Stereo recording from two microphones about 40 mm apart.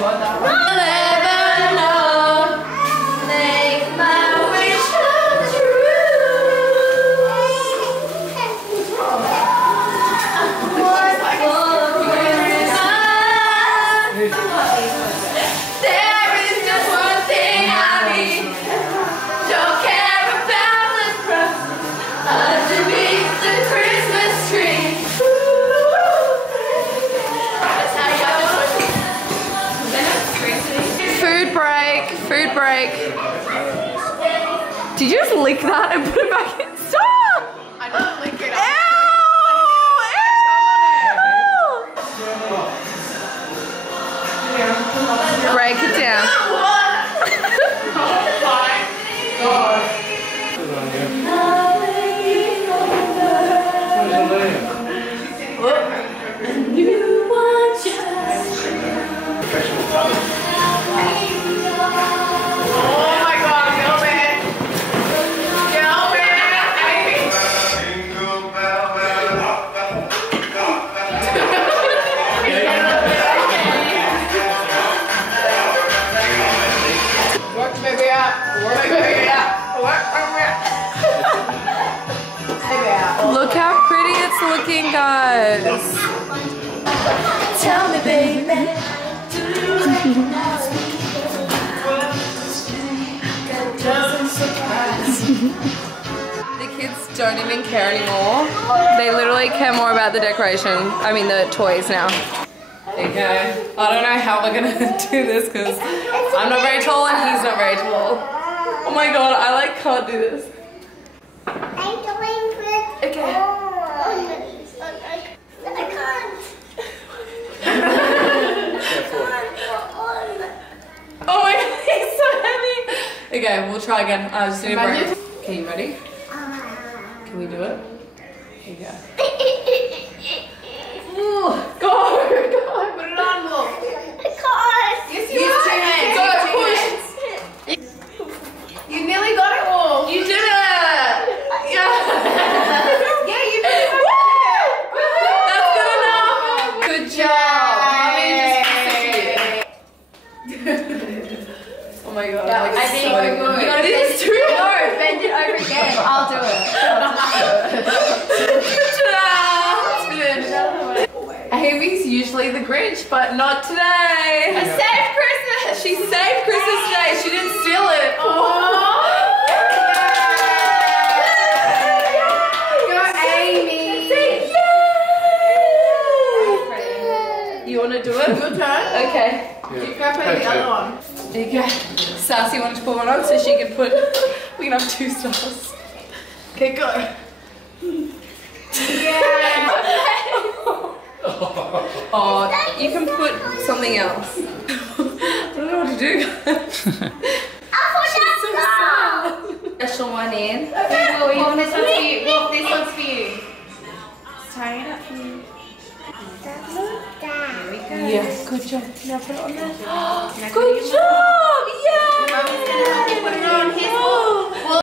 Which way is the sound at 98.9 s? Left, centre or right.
Right.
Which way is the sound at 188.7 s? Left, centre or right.
Centre.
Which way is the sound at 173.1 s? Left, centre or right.
Left.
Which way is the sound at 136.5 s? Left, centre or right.
Centre.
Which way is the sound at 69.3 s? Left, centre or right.
Left.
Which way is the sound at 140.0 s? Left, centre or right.
Centre.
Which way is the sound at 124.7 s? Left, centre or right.
Left.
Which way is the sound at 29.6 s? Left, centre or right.
Left.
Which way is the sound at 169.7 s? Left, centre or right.
Left.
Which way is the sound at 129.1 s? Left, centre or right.
Centre.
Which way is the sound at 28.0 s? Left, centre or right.
Left.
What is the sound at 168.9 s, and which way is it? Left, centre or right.
Alarm, left.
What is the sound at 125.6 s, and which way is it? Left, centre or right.
A woman's voice, centre.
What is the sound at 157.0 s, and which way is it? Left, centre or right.
Chuckle, left.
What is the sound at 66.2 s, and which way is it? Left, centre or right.
Music, left.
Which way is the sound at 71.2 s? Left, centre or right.
Left.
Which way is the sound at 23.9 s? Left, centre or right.
Left.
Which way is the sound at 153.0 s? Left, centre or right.
Left.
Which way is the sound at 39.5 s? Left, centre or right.
Centre.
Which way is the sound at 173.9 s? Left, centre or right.
Centre.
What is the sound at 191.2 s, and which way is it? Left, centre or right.
Chuckle, left.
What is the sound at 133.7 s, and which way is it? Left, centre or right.
Laughter, left.